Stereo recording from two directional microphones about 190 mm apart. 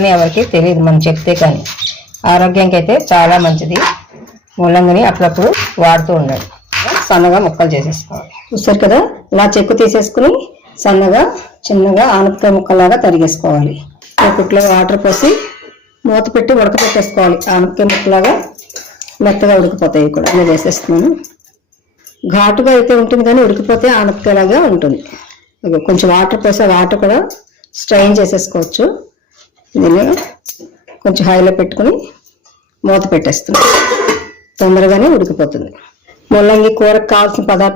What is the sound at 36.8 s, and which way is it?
A woman's voice, 35° left (ahead or behind).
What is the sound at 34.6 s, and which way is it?
A woman's voice, 40° left (ahead or behind).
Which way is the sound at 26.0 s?
45° left (ahead or behind).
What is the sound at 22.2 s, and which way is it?
A woman's voice, 40° left (ahead or behind).